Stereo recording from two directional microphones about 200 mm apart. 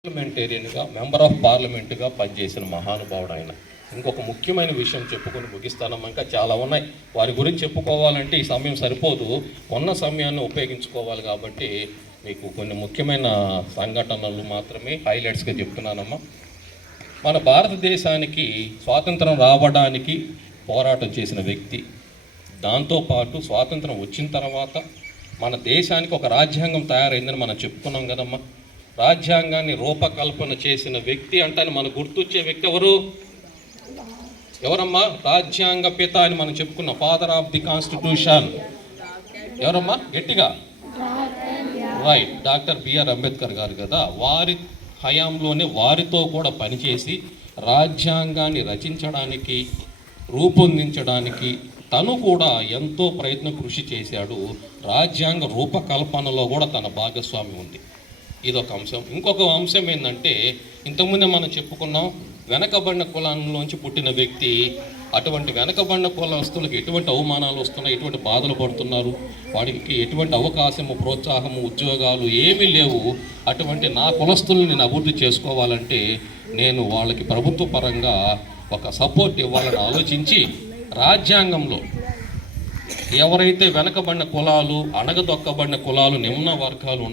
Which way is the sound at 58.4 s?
25° left (ahead or behind).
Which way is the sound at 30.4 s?
55° left (ahead or behind).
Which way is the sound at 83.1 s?
20° left (ahead or behind).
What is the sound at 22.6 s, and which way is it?
A man's voice, 30° left (ahead or behind).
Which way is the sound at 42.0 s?
20° left (ahead or behind).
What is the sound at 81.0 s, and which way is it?
A man's voice, 20° left (ahead or behind).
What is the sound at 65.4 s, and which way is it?
A man's voice, 20° left (ahead or behind).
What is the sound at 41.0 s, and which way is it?
Child singing, 35° right (ahead or behind).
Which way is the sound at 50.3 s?
25° left (ahead or behind).